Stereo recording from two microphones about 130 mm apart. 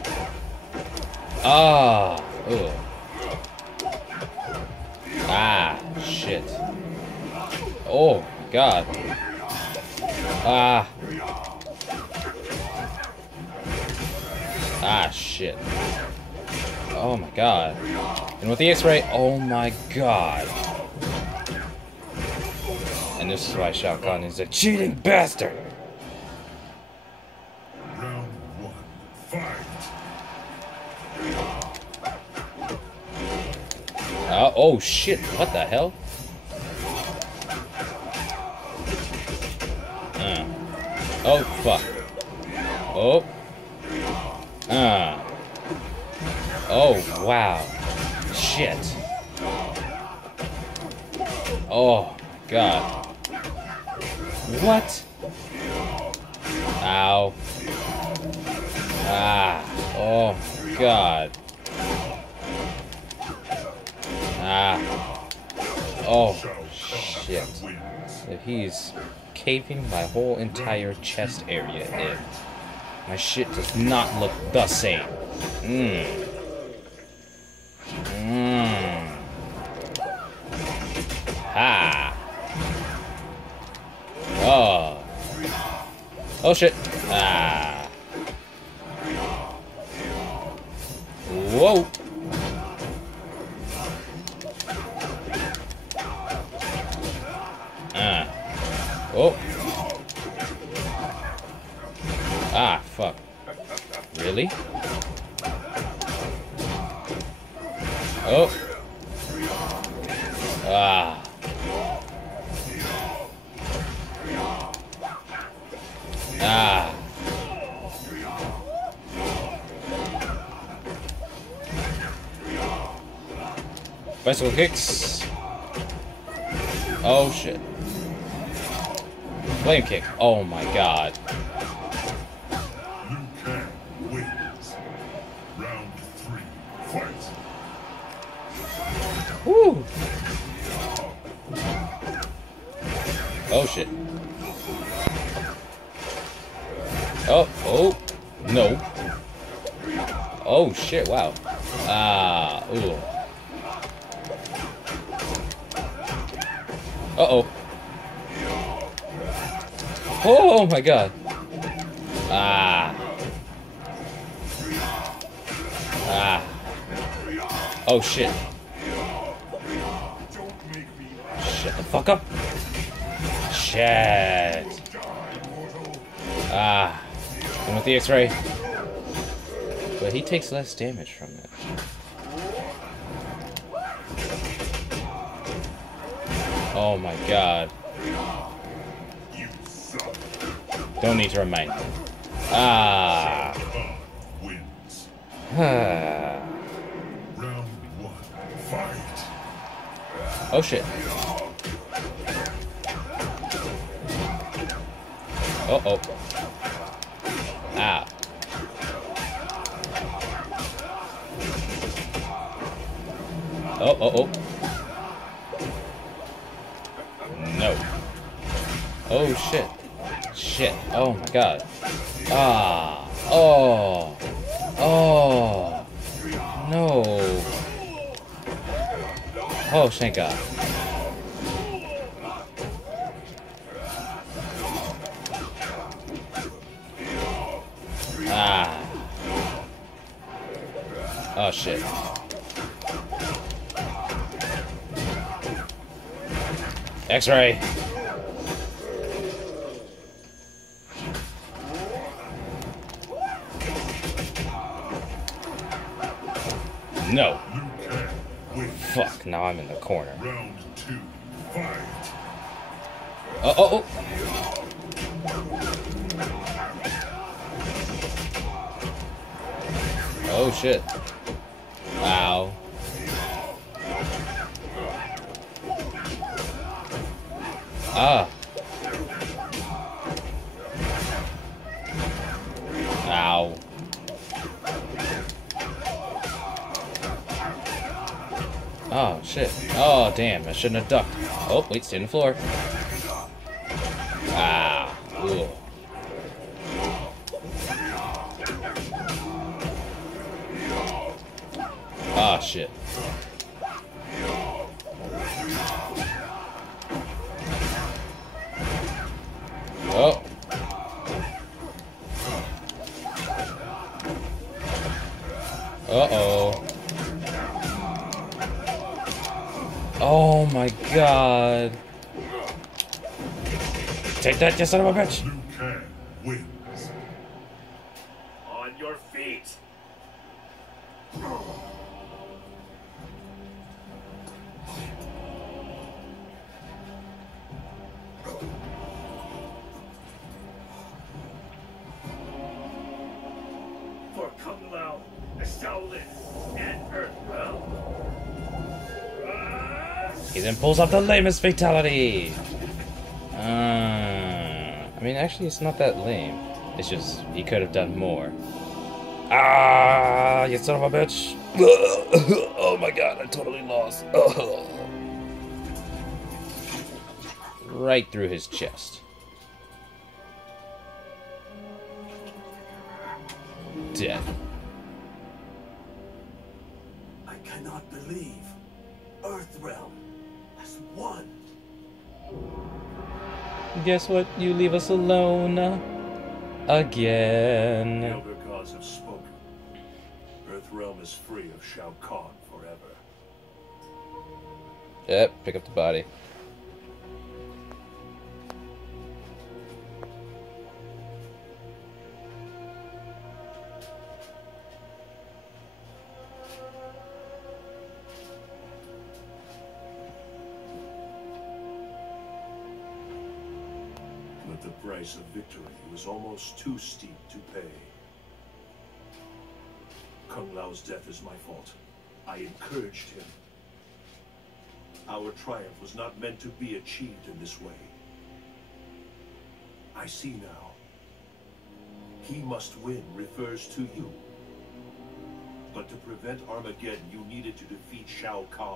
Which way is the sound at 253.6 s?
Centre (ahead or behind).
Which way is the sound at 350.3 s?
5° right (ahead or behind).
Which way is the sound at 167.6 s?
Centre (ahead or behind).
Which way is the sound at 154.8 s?
Centre (ahead or behind).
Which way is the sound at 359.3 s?
5° right (ahead or behind).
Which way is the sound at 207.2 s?
Centre (ahead or behind).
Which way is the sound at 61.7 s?
Centre (ahead or behind).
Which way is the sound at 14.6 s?
5° right (ahead or behind).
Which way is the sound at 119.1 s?
Centre (ahead or behind).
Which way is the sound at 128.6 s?
Centre (ahead or behind).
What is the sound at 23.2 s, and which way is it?
Speech, 5° right (ahead or behind).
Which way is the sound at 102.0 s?
Centre (ahead or behind).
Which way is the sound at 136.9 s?
Centre (ahead or behind).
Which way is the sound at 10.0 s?
Centre (ahead or behind).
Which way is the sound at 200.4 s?
5° right (ahead or behind).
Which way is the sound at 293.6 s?
Centre (ahead or behind).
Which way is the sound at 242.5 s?
Centre (ahead or behind).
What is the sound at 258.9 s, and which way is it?
Speech, 5° right (ahead or behind).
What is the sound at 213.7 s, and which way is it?
Speech, 5° right (ahead or behind).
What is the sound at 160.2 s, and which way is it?
Speech, 5° right (ahead or behind).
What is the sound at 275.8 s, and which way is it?
Music, centre (ahead or behind).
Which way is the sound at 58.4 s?
Centre (ahead or behind).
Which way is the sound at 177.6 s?
5° right (ahead or behind).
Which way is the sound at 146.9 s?
Centre (ahead or behind).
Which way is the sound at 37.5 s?
Centre (ahead or behind).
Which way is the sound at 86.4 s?
Centre (ahead or behind).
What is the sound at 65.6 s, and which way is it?
Rub, centre (ahead or behind).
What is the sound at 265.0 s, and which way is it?
Music, centre (ahead or behind).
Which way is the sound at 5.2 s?
5° right (ahead or behind).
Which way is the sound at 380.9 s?
Centre (ahead or behind).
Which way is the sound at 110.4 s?
Centre (ahead or behind).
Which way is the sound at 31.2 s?
Centre (ahead or behind).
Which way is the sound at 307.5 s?
Centre (ahead or behind).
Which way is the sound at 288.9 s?
5° right (ahead or behind).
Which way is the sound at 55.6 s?
Centre (ahead or behind).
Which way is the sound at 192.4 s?
5° right (ahead or behind).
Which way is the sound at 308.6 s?
Centre (ahead or behind).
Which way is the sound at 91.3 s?
Centre (ahead or behind).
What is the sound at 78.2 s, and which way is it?
Cattle, 5° right (ahead or behind).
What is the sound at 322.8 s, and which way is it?
Printer, 25° left (ahead or behind).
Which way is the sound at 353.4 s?
5° right (ahead or behind).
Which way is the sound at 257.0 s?
5° right (ahead or behind).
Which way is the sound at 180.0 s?
5° right (ahead or behind).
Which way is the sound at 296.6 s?
Centre (ahead or behind).